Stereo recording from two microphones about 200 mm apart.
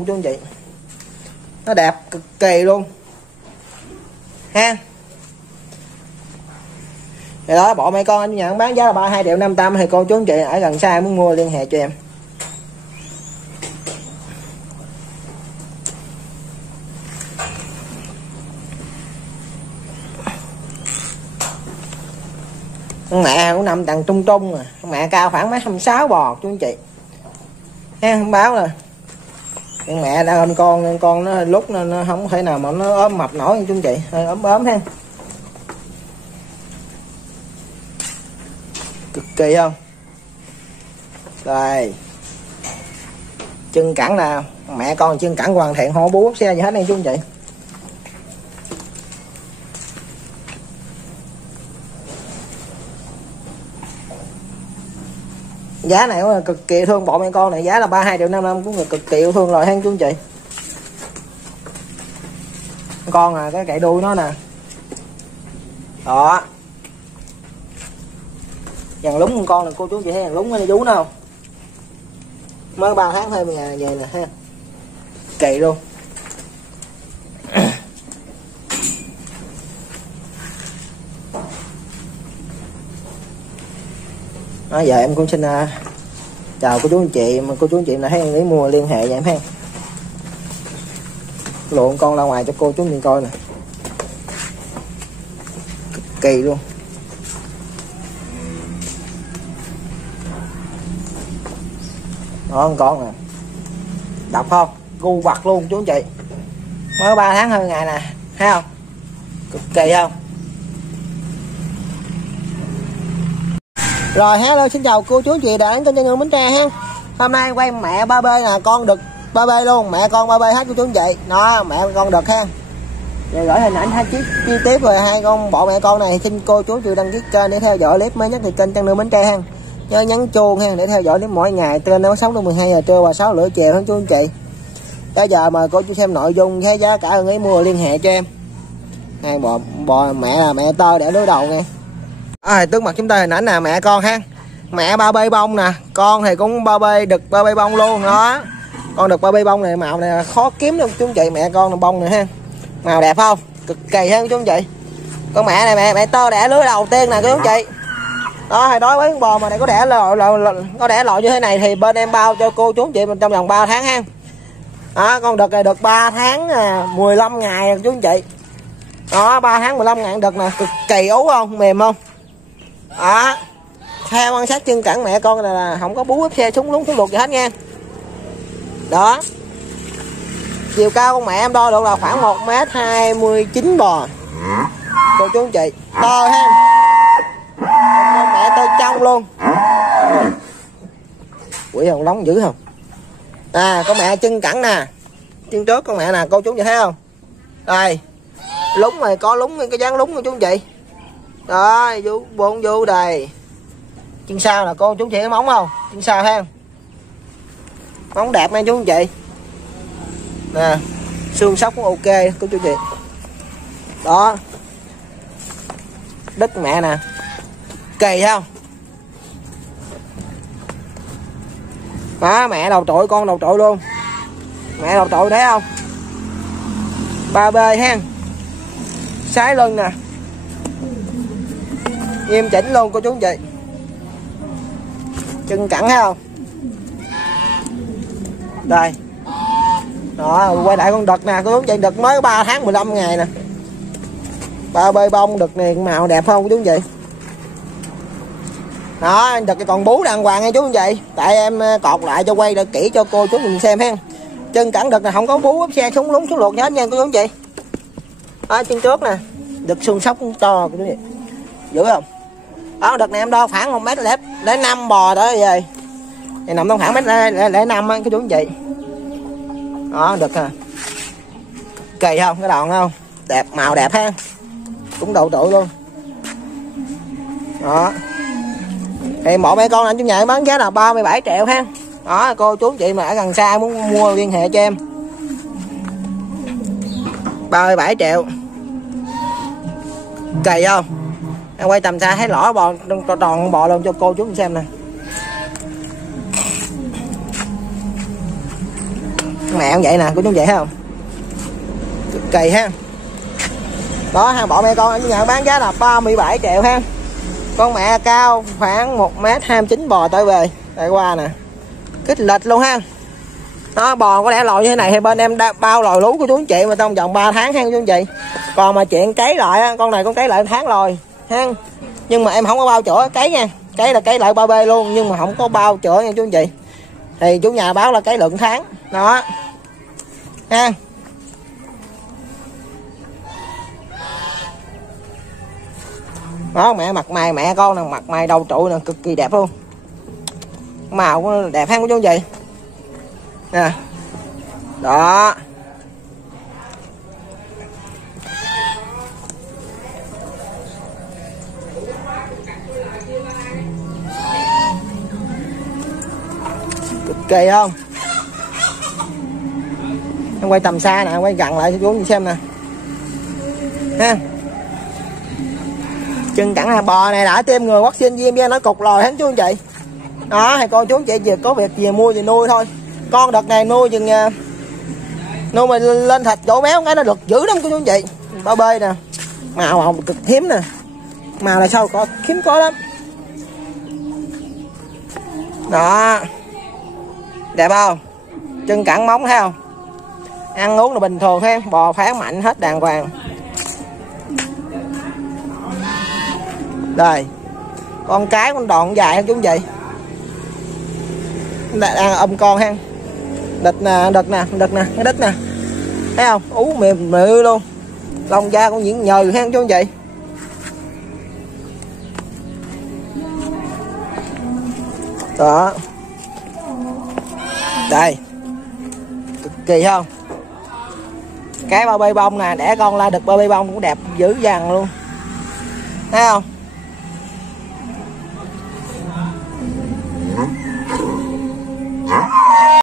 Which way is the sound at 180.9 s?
Centre (ahead or behind).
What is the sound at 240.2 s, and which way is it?
Speech, 5° left (ahead or behind).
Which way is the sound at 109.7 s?
Centre (ahead or behind).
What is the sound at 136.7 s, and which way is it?
A man's voice, 20° left (ahead or behind).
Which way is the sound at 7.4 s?
Centre (ahead or behind).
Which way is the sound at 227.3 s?
5° right (ahead or behind).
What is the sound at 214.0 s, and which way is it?
Speech, 5° left (ahead or behind).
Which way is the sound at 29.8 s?
Centre (ahead or behind).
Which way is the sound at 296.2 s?
Centre (ahead or behind).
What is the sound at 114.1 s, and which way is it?
A man's voice, 25° left (ahead or behind).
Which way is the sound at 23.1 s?
Centre (ahead or behind).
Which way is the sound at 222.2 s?
5° right (ahead or behind).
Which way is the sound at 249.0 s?
Centre (ahead or behind).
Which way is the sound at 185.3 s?
5° left (ahead or behind).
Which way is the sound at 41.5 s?
Centre (ahead or behind).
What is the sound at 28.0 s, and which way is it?
Speech, centre (ahead or behind).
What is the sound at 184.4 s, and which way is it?
Dog, 20° right (ahead or behind).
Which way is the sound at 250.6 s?
5° left (ahead or behind).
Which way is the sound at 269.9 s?
5° left (ahead or behind).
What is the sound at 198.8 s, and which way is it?
Speech, centre (ahead or behind).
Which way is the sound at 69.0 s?
Centre (ahead or behind).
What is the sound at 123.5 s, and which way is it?
A man's voice, 15° left (ahead or behind).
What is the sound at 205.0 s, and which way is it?
Speech, 5° right (ahead or behind).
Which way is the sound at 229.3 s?
5° right (ahead or behind).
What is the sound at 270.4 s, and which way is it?
Snake, centre (ahead or behind).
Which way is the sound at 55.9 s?
10° left (ahead or behind).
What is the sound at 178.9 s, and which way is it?
Speech, centre (ahead or behind).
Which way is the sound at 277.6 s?
15° left (ahead or behind).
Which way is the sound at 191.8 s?
5° left (ahead or behind).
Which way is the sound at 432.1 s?
15° right (ahead or behind).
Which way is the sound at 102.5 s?
15° right (ahead or behind).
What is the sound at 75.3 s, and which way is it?
Speech, centre (ahead or behind).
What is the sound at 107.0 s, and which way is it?
Speech, centre (ahead or behind).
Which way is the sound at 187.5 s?
15° right (ahead or behind).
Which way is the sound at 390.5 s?
5° left (ahead or behind).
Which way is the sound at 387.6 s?
Centre (ahead or behind).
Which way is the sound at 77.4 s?
15° left (ahead or behind).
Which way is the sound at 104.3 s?
15° right (ahead or behind).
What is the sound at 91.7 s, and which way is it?
Speech, 10° left (ahead or behind).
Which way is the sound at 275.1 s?
25° left (ahead or behind).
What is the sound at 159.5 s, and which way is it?
Speech, 10° left (ahead or behind).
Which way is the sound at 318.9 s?
10° right (ahead or behind).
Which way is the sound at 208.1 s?
5° right (ahead or behind).